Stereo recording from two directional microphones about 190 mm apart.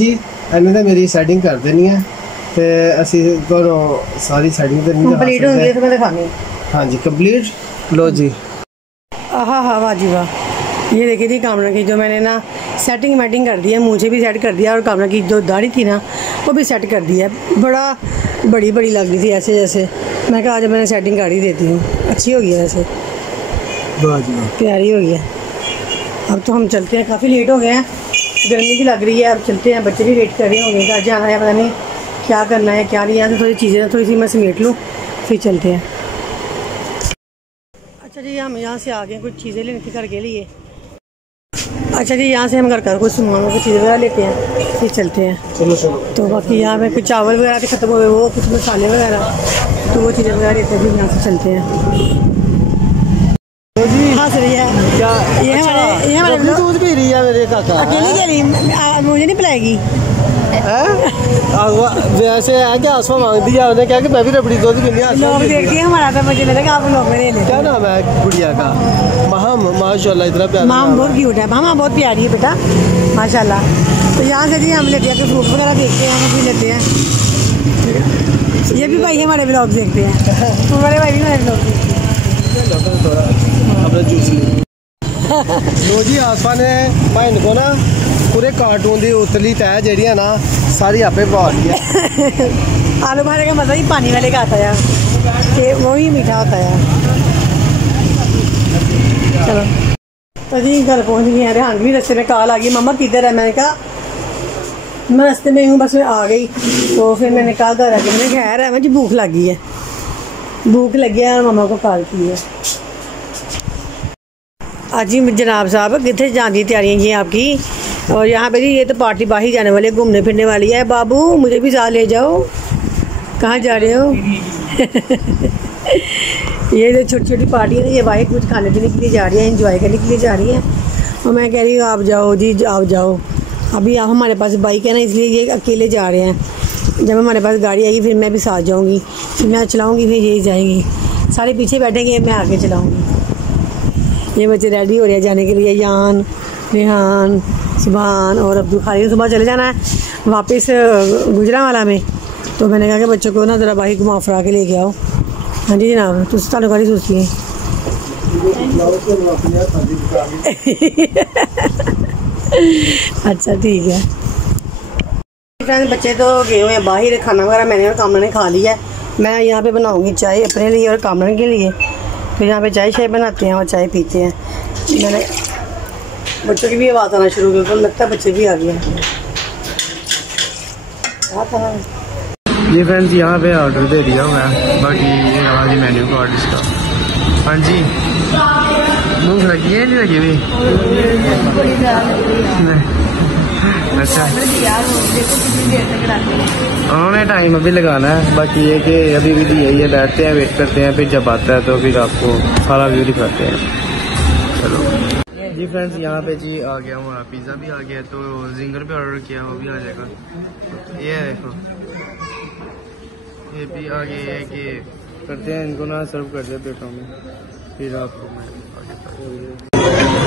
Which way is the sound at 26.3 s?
15° right (ahead or behind).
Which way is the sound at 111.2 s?
15° left (ahead or behind).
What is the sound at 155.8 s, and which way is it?
Speech, 15° right (ahead or behind).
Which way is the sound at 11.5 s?
30° right (ahead or behind).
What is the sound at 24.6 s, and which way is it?
Speech, 10° right (ahead or behind).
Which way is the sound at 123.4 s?
5° right (ahead or behind).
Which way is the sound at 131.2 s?
25° right (ahead or behind).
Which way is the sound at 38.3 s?
5° right (ahead or behind).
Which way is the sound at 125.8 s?
Centre (ahead or behind).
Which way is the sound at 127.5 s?
Centre (ahead or behind).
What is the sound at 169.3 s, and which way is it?
Speech, 35° right (ahead or behind).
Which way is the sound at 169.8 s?
15° right (ahead or behind).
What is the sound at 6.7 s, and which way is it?
Speech, 30° left (ahead or behind).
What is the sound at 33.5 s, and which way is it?
Speech, 25° right (ahead or behind).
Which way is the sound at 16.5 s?
25° right (ahead or behind).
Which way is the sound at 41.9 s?
5° right (ahead or behind).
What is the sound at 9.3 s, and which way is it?
Speech, 10° right (ahead or behind).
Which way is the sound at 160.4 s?
10° right (ahead or behind).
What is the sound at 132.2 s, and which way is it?
A man's voice, 15° right (ahead or behind).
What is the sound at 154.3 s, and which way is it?
Speech, 30° right (ahead or behind).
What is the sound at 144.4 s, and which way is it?
A man's voice, 25° right (ahead or behind).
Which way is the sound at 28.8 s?
5° left (ahead or behind).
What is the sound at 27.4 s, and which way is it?
Speech, 10° left (ahead or behind).